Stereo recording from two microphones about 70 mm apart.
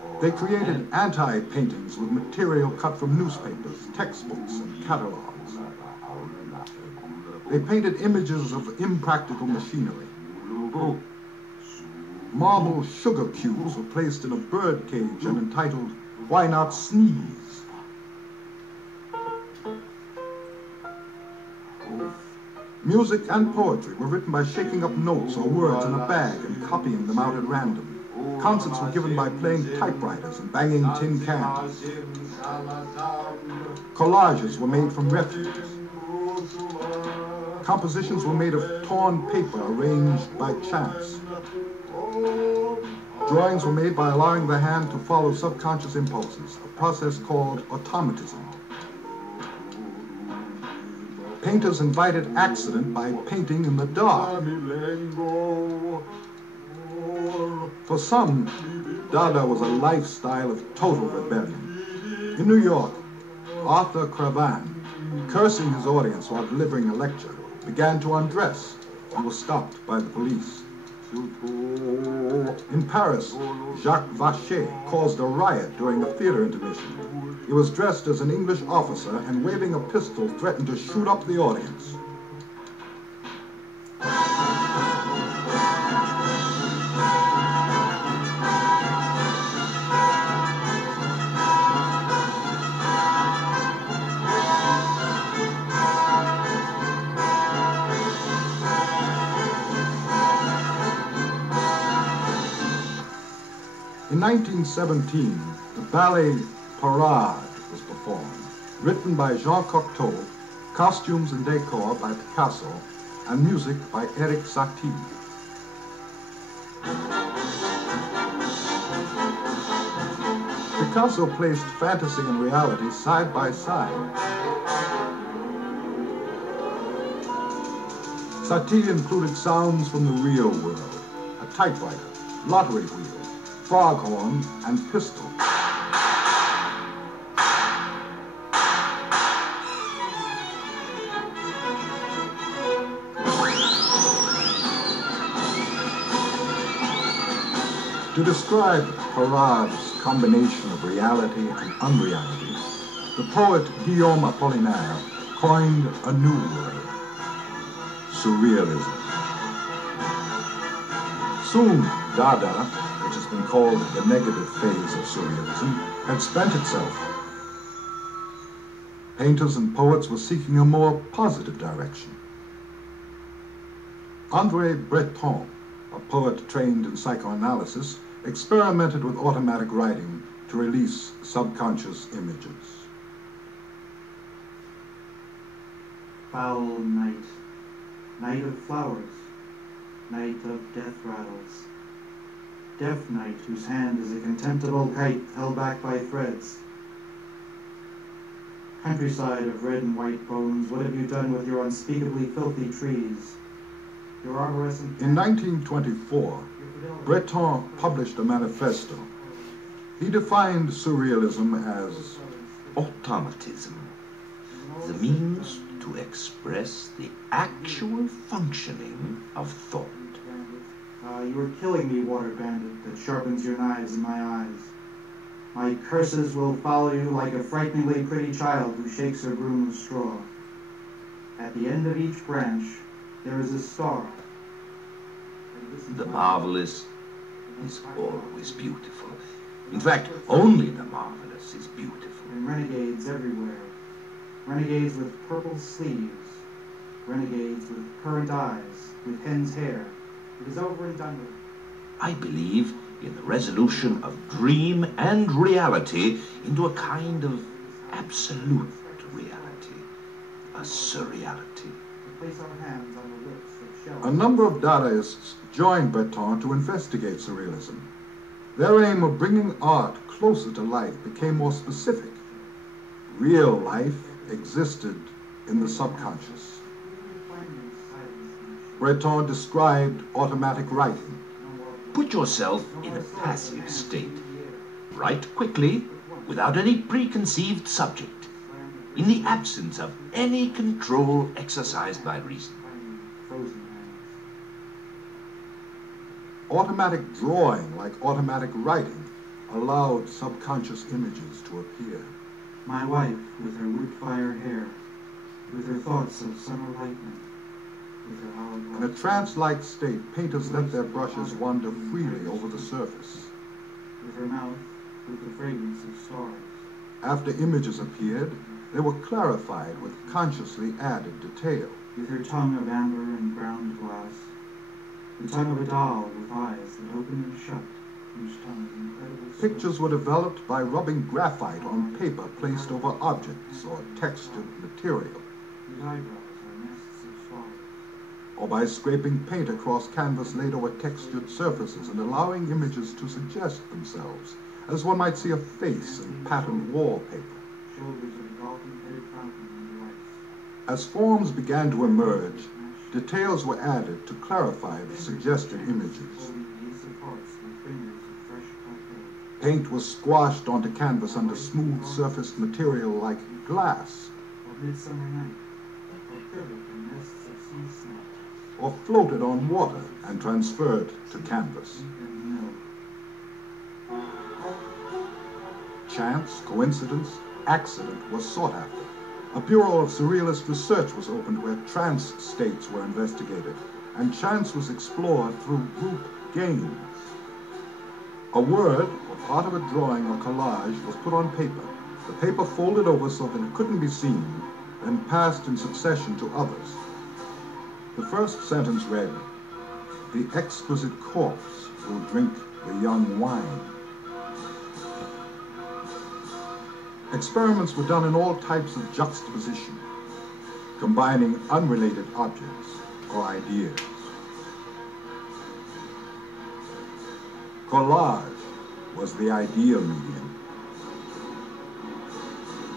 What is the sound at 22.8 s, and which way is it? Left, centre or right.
Speech, centre.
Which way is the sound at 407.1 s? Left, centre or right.
Centre.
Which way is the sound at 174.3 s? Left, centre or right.
Centre.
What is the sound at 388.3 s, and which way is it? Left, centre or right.
Speech, centre.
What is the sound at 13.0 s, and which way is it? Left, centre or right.
A man's voice, centre.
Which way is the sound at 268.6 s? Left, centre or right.
Centre.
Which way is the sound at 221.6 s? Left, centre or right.
Centre.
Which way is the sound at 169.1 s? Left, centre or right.
Centre.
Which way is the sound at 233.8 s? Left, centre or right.
Centre.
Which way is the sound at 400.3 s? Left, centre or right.
Centre.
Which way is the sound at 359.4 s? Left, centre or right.
Centre.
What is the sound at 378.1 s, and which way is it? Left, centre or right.
Speech, centre.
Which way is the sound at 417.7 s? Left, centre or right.
Centre.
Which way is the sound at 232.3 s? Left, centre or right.
Centre.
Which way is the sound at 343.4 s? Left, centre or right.
Right.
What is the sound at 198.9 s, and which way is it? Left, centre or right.
Speech, right.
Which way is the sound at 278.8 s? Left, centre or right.
Centre.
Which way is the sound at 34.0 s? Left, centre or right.
Centre.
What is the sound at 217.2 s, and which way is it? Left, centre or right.
A man's voice, centre.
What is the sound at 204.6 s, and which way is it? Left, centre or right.
Speech, centre.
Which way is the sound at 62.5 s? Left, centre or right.
Centre.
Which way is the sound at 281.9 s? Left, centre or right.
Centre.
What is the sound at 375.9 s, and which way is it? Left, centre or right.
Speech, centre.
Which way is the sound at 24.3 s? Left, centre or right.
Centre.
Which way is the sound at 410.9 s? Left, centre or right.
Centre.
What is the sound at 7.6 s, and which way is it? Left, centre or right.
Speech, centre.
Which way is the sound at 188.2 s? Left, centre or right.
Centre.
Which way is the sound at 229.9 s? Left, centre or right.
Centre.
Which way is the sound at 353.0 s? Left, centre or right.
Centre.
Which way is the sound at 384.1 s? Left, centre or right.
Centre.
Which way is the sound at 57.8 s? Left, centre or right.
Centre.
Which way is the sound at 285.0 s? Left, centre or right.
Centre.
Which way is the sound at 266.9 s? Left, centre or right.
Centre.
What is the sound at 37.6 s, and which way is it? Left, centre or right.
A man's voice, centre.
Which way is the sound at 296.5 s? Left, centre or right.
Centre.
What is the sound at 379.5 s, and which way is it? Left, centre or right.
Speech, centre.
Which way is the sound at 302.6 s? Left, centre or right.
Centre.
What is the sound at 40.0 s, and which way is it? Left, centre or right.
A man's voice, centre.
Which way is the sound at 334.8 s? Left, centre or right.
Centre.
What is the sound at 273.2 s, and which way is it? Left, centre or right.
Speech, centre.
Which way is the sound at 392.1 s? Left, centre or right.
Centre.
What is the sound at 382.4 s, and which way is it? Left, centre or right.
Speech, centre.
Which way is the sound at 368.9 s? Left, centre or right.
Centre.